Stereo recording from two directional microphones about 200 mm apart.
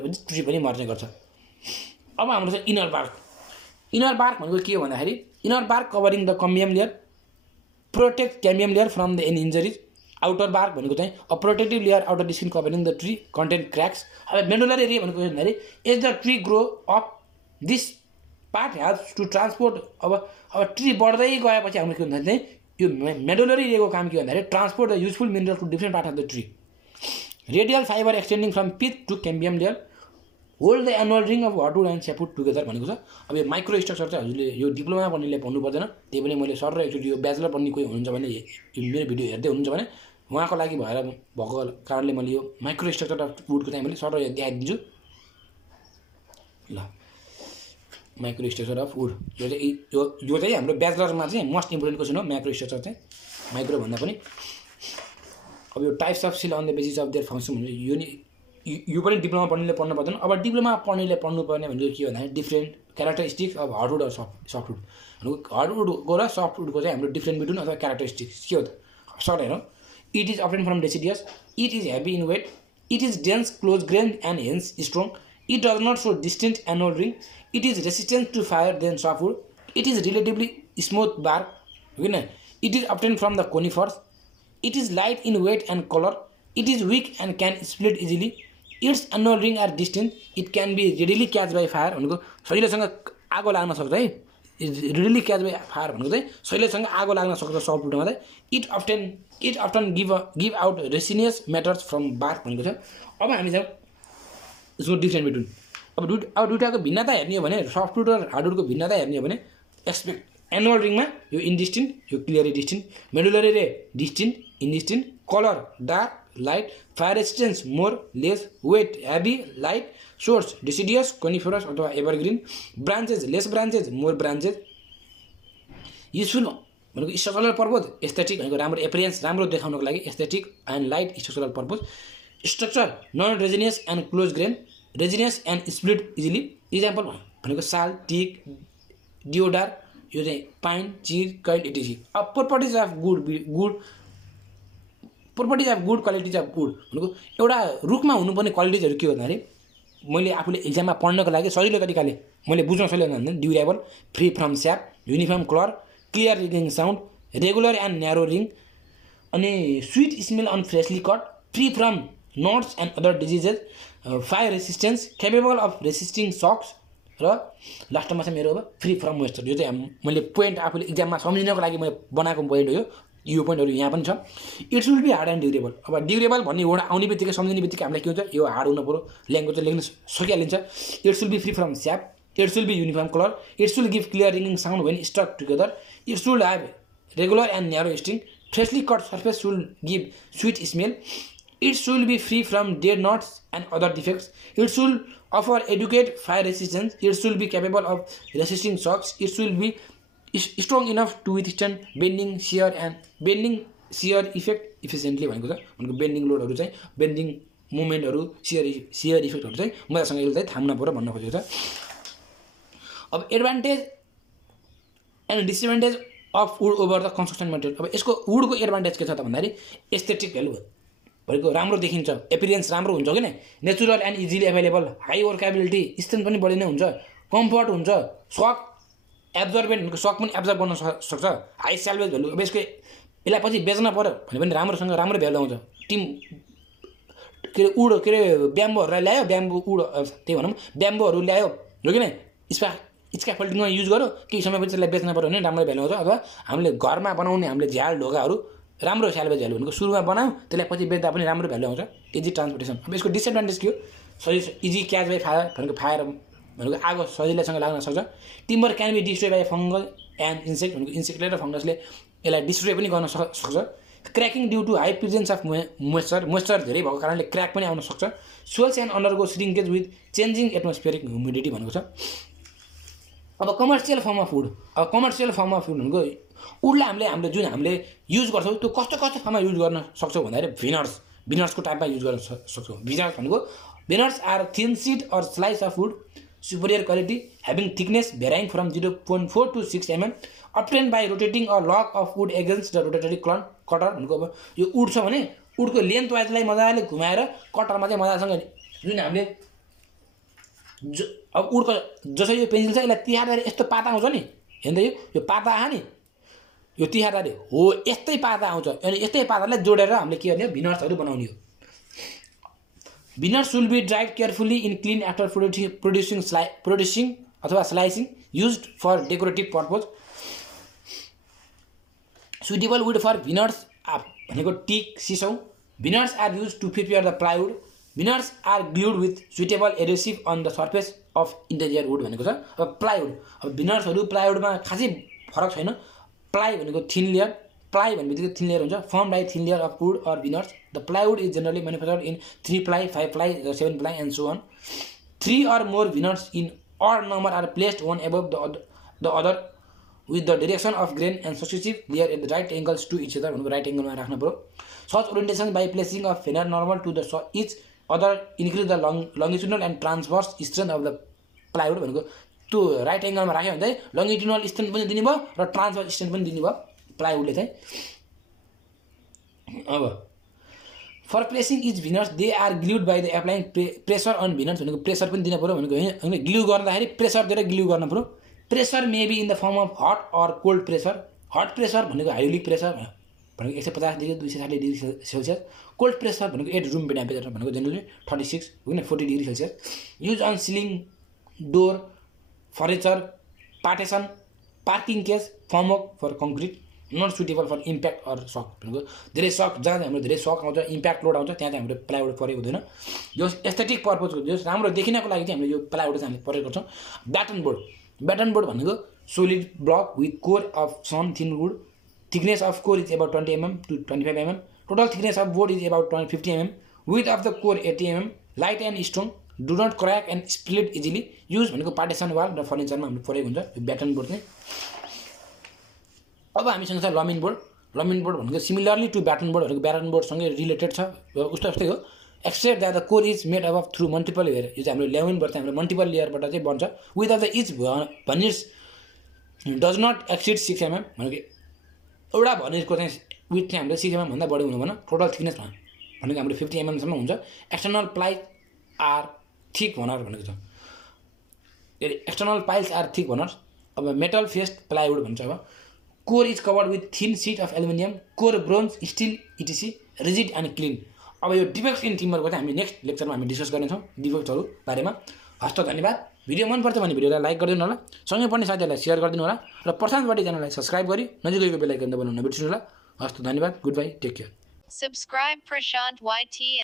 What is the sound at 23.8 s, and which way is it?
Speech, 40° right (ahead or behind).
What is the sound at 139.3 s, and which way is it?
Speech, 35° right (ahead or behind).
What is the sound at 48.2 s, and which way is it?
Speech, 30° right (ahead or behind).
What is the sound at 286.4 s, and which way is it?
Speech, 35° right (ahead or behind).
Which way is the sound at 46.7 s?
30° right (ahead or behind).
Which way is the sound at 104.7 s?
35° right (ahead or behind).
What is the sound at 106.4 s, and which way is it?
Speech, 15° right (ahead or behind).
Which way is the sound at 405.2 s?
30° right (ahead or behind).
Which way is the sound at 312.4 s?
40° right (ahead or behind).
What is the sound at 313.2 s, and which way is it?
Speech, 30° right (ahead or behind).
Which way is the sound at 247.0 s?
15° right (ahead or behind).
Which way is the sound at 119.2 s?
30° right (ahead or behind).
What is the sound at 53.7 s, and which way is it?
Speech, 25° right (ahead or behind).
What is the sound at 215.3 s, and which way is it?
Speech, 35° right (ahead or behind).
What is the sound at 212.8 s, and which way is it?
Speech, 35° right (ahead or behind).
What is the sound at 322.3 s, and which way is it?
Speech, 25° right (ahead or behind).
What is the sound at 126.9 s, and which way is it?
Speech, 30° right (ahead or behind).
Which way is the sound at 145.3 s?
25° right (ahead or behind).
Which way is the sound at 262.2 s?
30° right (ahead or behind).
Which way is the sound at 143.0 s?
25° right (ahead or behind).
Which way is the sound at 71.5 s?
35° right (ahead or behind).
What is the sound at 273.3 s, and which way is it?
Speech, 30° right (ahead or behind).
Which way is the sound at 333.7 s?
35° right (ahead or behind).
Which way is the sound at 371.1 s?
35° right (ahead or behind).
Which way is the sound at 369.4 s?
40° right (ahead or behind).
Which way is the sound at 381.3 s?
40° right (ahead or behind).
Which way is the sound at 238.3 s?
35° right (ahead or behind).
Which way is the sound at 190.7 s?
35° right (ahead or behind).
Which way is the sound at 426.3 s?
30° right (ahead or behind).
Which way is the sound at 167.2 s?
35° right (ahead or behind).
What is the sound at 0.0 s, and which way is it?
Speech, 40° right (ahead or behind).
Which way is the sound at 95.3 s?
25° right (ahead or behind).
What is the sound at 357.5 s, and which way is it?
Speech, 30° right (ahead or behind).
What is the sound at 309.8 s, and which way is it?
Speech, 30° right (ahead or behind).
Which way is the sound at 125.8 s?
35° right (ahead or behind).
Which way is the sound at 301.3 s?
35° right (ahead or behind).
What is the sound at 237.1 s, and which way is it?
Speech, 35° right (ahead or behind).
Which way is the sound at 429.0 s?
35° right (ahead or behind).